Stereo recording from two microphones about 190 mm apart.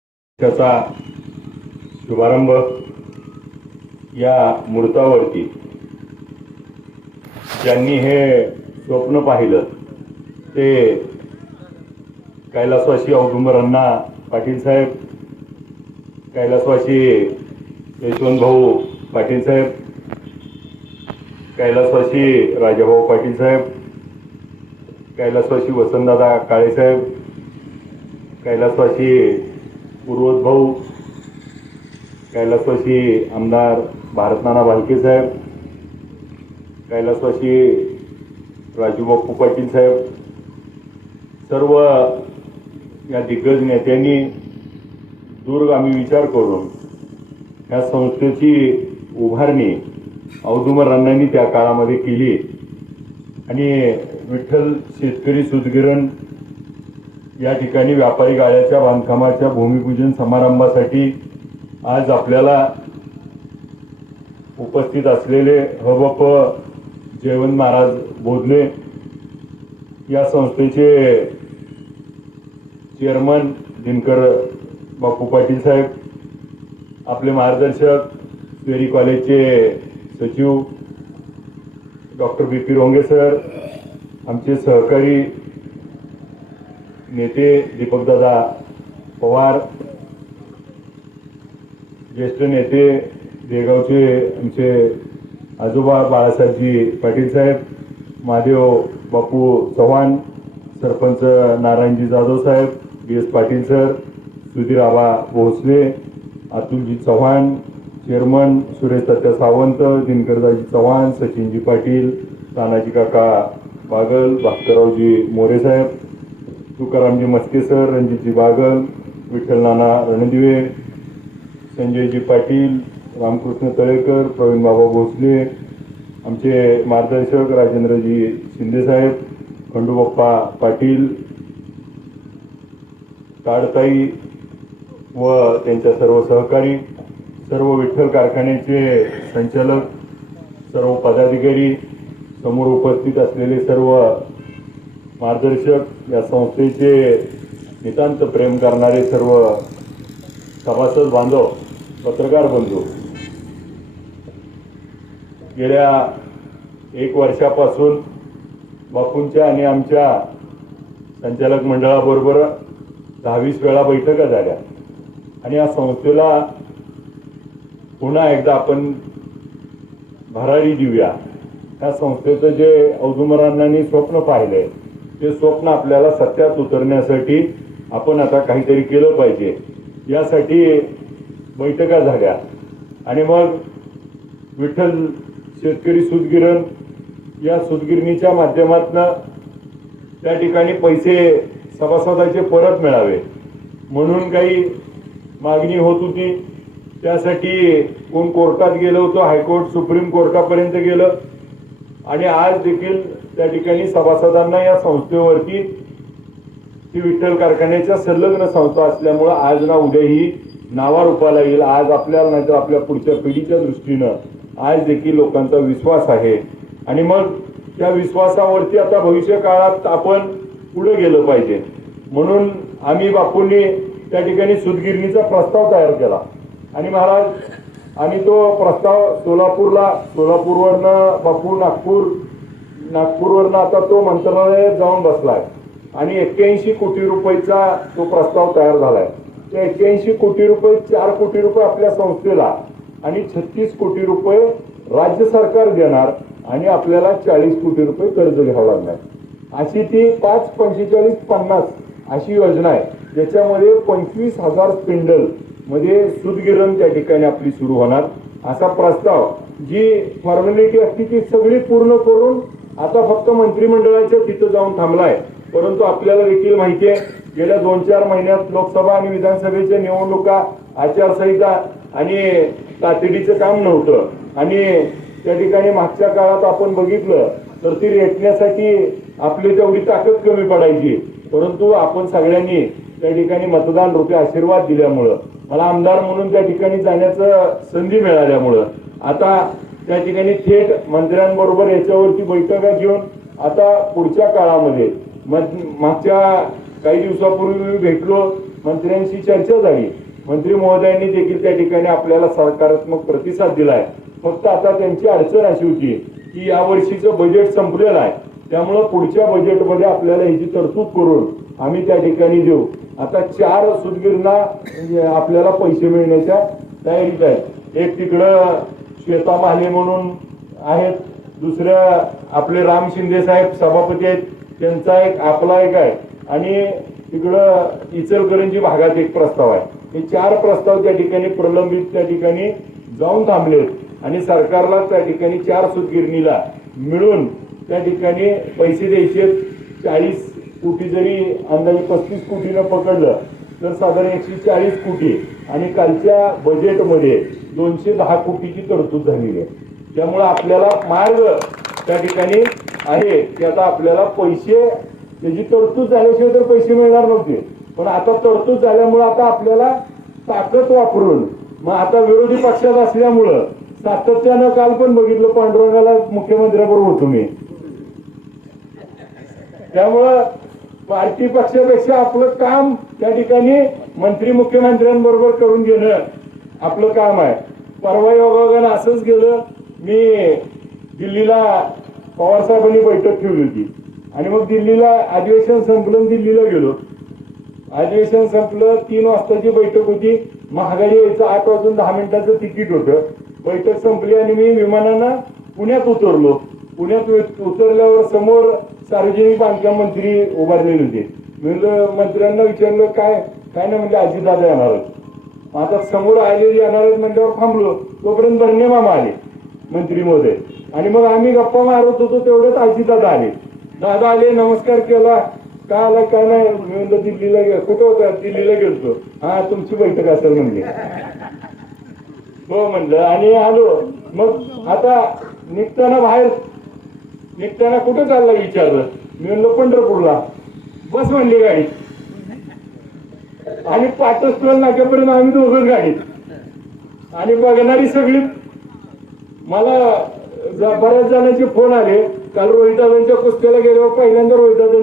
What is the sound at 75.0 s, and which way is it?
Speech, 25° left (ahead or behind).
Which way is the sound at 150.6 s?
30° left (ahead or behind).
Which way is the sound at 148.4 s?
30° left (ahead or behind).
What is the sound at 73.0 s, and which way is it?
Speech, 30° left (ahead or behind).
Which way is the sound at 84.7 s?
30° left (ahead or behind).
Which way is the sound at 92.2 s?
25° left (ahead or behind).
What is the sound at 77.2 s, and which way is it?
Speech, 25° left (ahead or behind).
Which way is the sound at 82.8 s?
25° left (ahead or behind).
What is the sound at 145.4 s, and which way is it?
A man's voice, 30° left (ahead or behind).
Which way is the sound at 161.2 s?
25° left (ahead or behind).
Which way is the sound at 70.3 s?
25° left (ahead or behind).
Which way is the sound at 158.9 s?
25° left (ahead or behind).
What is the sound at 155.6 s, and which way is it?
A man's voice, 30° left (ahead or behind).